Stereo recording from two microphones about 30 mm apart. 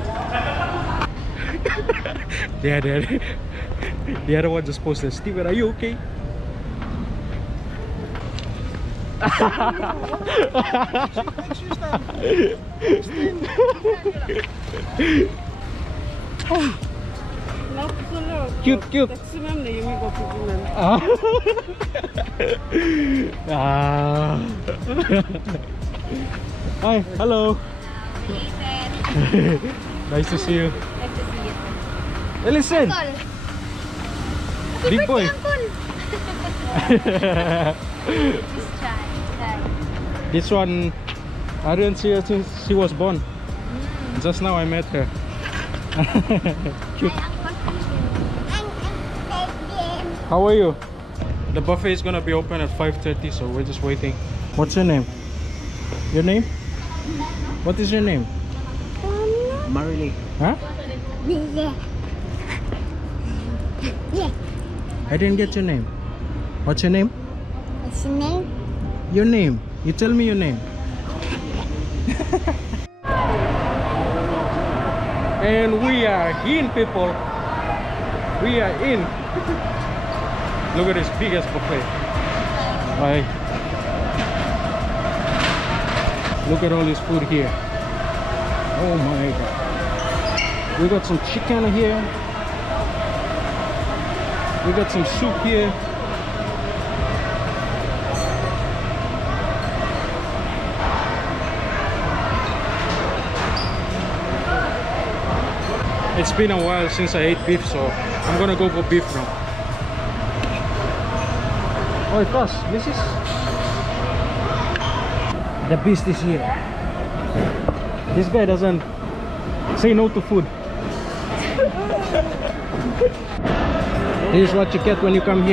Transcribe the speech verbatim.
Yeah, the, the other one just posted, Steven, are you okay? Cute, cute. Ah. Ah. Hi, hello. Nice to see you. Nice to see you. Hey, listen. Big boy. This one, I didn't see her since she was born. Mm. Just now I met her. Cute. How are you? The buffet is gonna be open at five thirty, so we're just waiting. What's your name? Your name? What is your name? Marley. Huh? I didn't get your name. What's your name? What's your name? Your name. You tell me your name. And we are in, people. We are in. Look at this biggest buffet. Right. Look at all this food here. Oh my god. We got some chicken here. We got some soup here. It's been a while since I ate beef, so I'm gonna go for beef now. Oh, gosh, this is the beast is here. This guy doesn't say no to food. This is what you get when you come here.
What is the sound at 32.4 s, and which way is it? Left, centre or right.
Speech, right.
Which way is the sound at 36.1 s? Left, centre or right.
Centre.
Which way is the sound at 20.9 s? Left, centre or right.
Centre.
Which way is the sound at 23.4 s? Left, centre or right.
Centre.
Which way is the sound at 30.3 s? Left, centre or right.
Right.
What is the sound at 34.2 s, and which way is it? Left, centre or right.
Vehicle, centre.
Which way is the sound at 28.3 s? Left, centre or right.
Right.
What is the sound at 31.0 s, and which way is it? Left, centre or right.
Vehicle, right.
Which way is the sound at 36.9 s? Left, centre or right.
Centre.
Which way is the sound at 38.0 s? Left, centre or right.
Right.